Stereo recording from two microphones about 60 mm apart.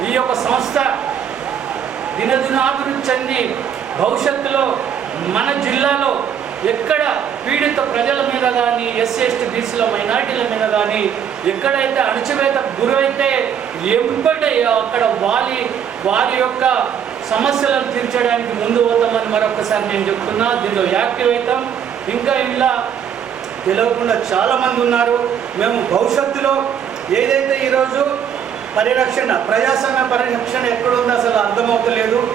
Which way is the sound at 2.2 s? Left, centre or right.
Centre.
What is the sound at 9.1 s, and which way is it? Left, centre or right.
Speech, centre.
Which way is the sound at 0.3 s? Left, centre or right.
Centre.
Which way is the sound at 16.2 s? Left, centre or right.
Right.